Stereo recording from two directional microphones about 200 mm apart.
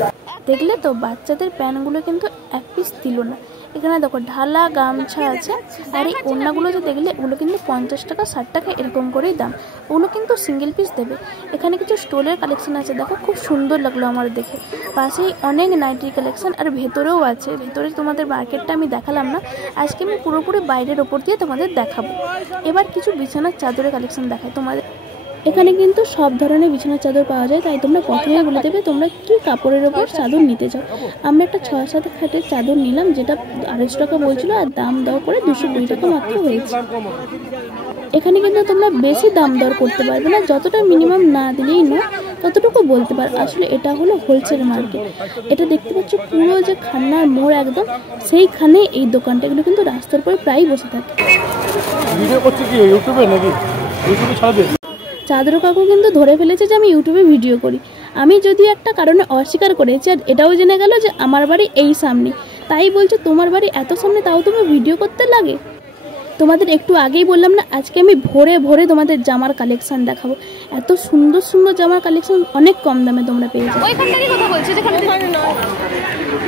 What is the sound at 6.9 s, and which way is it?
Speech, 25° right (ahead or behind).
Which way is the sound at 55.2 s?
25° right (ahead or behind).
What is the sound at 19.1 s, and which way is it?
Speech, 20° right (ahead or behind).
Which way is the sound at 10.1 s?
20° right (ahead or behind).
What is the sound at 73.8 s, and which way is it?
Speech, 40° left (ahead or behind).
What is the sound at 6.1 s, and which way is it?
A woman's voice, centre (ahead or behind).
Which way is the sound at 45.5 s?
25° right (ahead or behind).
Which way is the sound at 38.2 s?
25° right (ahead or behind).